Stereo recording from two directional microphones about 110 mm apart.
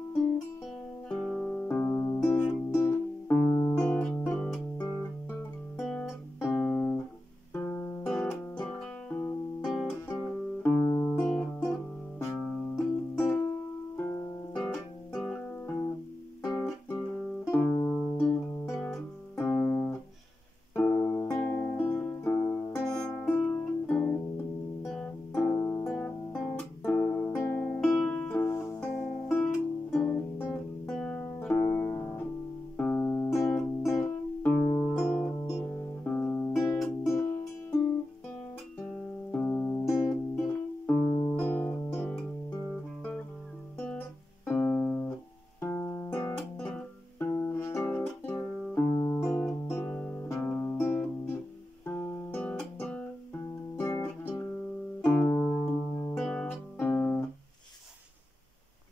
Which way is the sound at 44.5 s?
20° left (ahead or behind).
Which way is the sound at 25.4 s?
30° left (ahead or behind).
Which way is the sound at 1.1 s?
10° left (ahead or behind).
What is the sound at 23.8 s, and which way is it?
Music, 10° left (ahead or behind).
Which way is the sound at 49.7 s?
15° left (ahead or behind).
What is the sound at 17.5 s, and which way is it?
Music, 20° left (ahead or behind).